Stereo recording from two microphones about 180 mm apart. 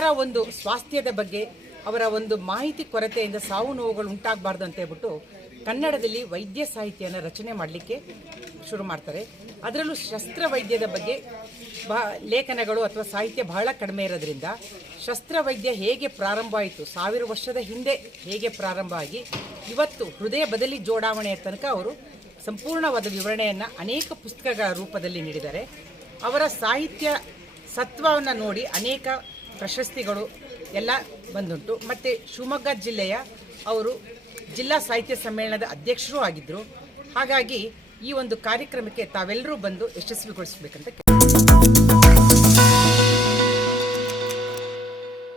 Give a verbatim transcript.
ಅವರ ಒಂದು ಸ್ವಾಸ್ಥ್ಯದ ಬಗ್ಗೆ ಅವರ ಒಂದು ಮಾಹಿತಿ ಕೊರತೆಯಿಂದ ಸಾವು ನೋವುಗಳು ಉಂಟಾಗಬಾರ್ದು ಅಂತ ಹೇಳ್ಬಿಟ್ಟು ಕನ್ನಡದಲ್ಲಿ ವೈದ್ಯ ಸಾಹಿತ್ಯನ ರಚನೆ ಮಾಡಲಿಕ್ಕೆ ಶುರು ಮಾಡ್ತಾರೆ. ಅದರಲ್ಲೂ ಶಸ್ತ್ರವೈದ್ಯದ ಬಗ್ಗೆ ಬಾ ಲೇಖನಗಳು ಅಥವಾ ಸಾಹಿತ್ಯ ಬಹಳ ಕಡಿಮೆ ಇರೋದ್ರಿಂದ ಶಸ್ತ್ರವೈದ್ಯ ಹೇಗೆ ಪ್ರಾರಂಭ ಆಯಿತು, ಸಾವಿರ ವರ್ಷದ ಹಿಂದೆ ಹೇಗೆ ಪ್ರಾರಂಭ ಆಗಿ ಇವತ್ತು ಹೃದಯ ಬದಲಿ ಜೋಡಾವಣೆಯ ತನಕ ಅವರು ಸಂಪೂರ್ಣವಾದ ವಿವರಣೆಯನ್ನು ಅನೇಕ ಪುಸ್ತಕಗಳ ರೂಪದಲ್ಲಿ ನೀಡಿದ್ದಾರೆ. ಅವರ ಸಾಹಿತ್ಯ ಸತ್ವವನ್ನು ನೋಡಿ ಅನೇಕ ಪ್ರಶಸ್ತಿಗಳು ಎಲ್ಲ ಬಂದುಂಟು. ಮತ್ತು ಶಿವಮೊಗ್ಗ ಜಿಲ್ಲೆಯ ಅವರು ಜಿಲ್ಲಾ ಸಾಹಿತ್ಯ ಸಮ್ಮೇಳನದ ಅಧ್ಯಕ್ಷರೂ ಆಗಿದ್ದರು. ಹಾಗಾಗಿ ಈ ಒಂದು ಕಾರ್ಯಕ್ರಮಕ್ಕೆ ತಾವೆಲ್ಲರೂ ಬಂದು ಯಶಸ್ವಿಗೊಳಿಸಬೇಕಂತ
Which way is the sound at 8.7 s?
10° right (ahead or behind).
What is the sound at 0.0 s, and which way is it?
Speech, 10° right (ahead or behind).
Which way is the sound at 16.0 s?
10° right (ahead or behind).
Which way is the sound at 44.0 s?
Centre (ahead or behind).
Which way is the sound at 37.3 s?
40° right (ahead or behind).